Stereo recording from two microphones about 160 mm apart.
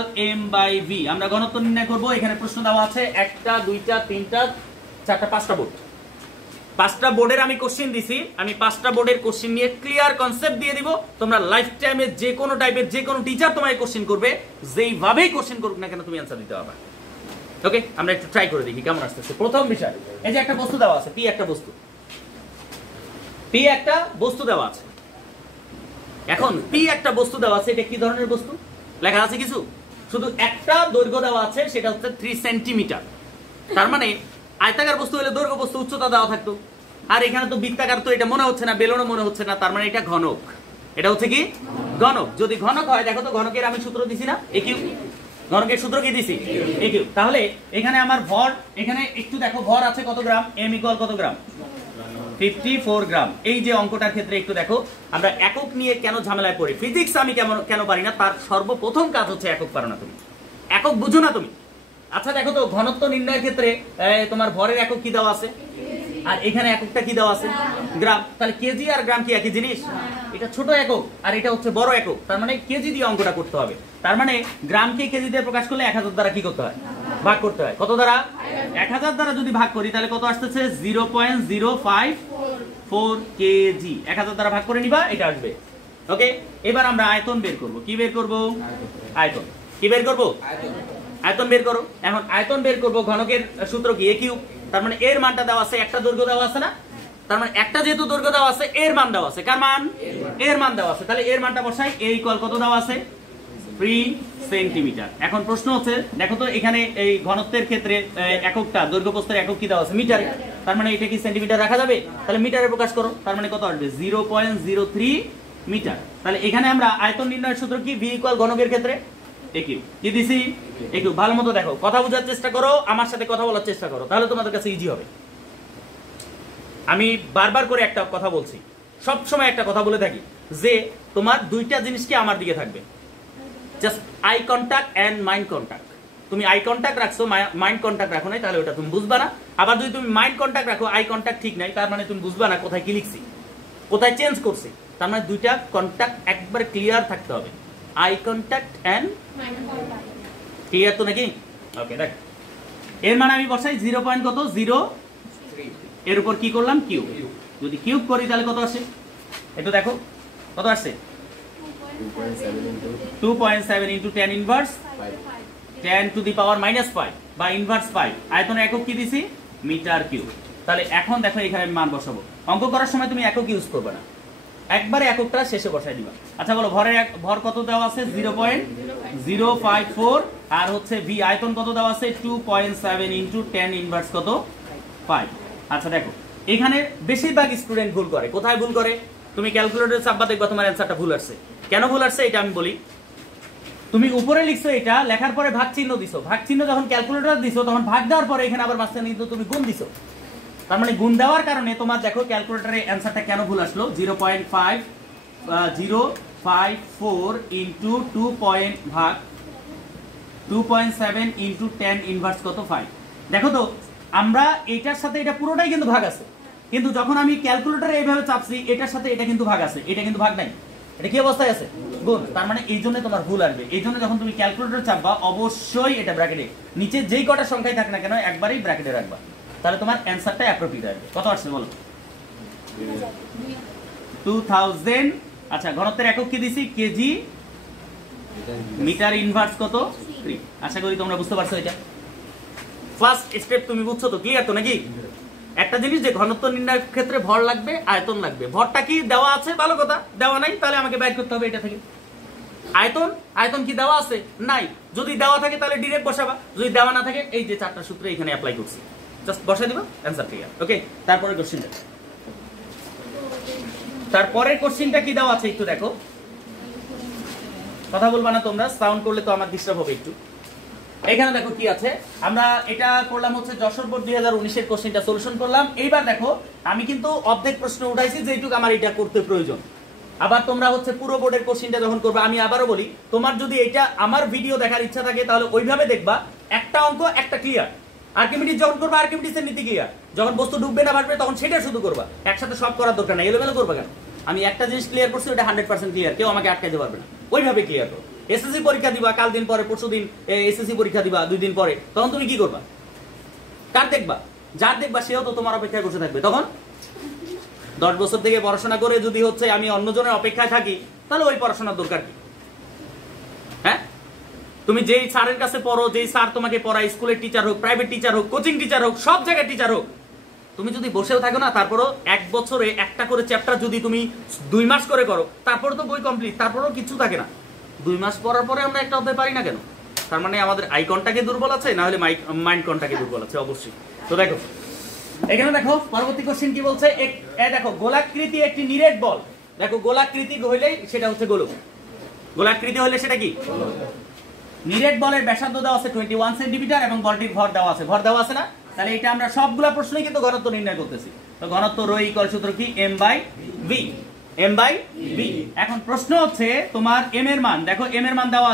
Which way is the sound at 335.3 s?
15° left (ahead or behind).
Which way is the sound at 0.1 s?
5° left (ahead or behind).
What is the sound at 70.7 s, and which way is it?
Speech, 5° left (ahead or behind).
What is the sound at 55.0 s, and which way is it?
Speech, 20° left (ahead or behind).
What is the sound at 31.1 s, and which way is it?
A woman's voice, centre (ahead or behind).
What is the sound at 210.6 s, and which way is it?
Speech, 15° left (ahead or behind).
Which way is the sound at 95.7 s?
15° left (ahead or behind).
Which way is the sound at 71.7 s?
15° left (ahead or behind).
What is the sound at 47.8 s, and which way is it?
Speech, 10° left (ahead or behind).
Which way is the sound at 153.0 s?
5° left (ahead or behind).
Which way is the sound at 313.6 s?
5° left (ahead or behind).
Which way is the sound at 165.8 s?
5° left (ahead or behind).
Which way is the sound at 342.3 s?
15° left (ahead or behind).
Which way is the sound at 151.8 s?
5° left (ahead or behind).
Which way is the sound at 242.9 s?
15° left (ahead or behind).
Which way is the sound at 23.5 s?
5° left (ahead or behind).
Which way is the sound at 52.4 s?
5° left (ahead or behind).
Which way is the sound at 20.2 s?
20° left (ahead or behind).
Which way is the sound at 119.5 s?
Centre (ahead or behind).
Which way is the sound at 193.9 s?
15° left (ahead or behind).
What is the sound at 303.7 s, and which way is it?
A man's voice, 25° left (ahead or behind).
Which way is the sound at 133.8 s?
10° left (ahead or behind).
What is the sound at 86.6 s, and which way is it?
A man's voice, 10° left (ahead or behind).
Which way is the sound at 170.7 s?
10° left (ahead or behind).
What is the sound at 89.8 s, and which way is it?
A man's voice, 15° left (ahead or behind).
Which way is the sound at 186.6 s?
20° left (ahead or behind).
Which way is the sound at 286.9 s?
20° left (ahead or behind).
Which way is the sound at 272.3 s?
20° left (ahead or behind).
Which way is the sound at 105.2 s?
Centre (ahead or behind).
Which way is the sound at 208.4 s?
20° left (ahead or behind).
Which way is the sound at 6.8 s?
15° left (ahead or behind).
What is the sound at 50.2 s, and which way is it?
Speech, 15° left (ahead or behind).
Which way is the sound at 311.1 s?
15° left (ahead or behind).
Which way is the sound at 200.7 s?
15° left (ahead or behind).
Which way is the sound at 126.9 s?
5° left (ahead or behind).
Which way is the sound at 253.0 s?
10° left (ahead or behind).